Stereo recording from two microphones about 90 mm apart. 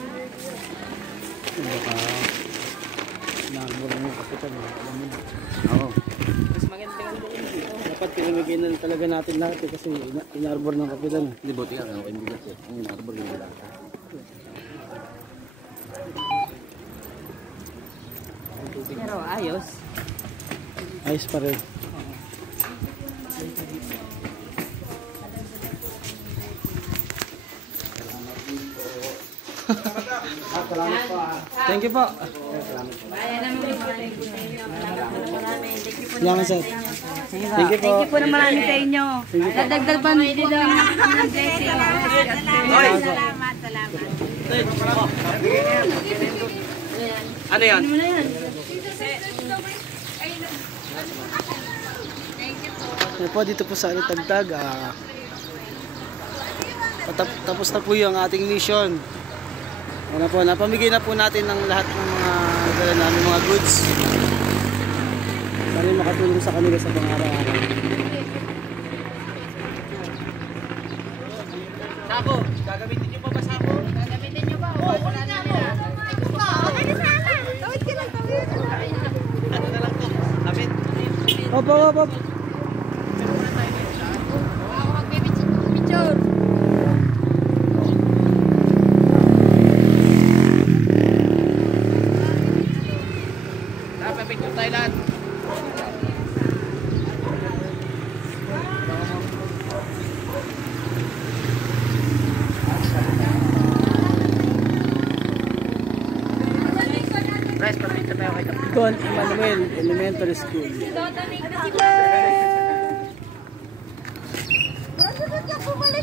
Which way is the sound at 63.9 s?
20° right (ahead or behind).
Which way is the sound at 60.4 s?
30° right (ahead or behind).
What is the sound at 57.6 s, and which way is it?
Speech, 10° right (ahead or behind).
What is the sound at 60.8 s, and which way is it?
Speech, 15° right (ahead or behind).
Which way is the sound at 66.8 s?
10° left (ahead or behind).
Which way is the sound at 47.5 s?
80° left.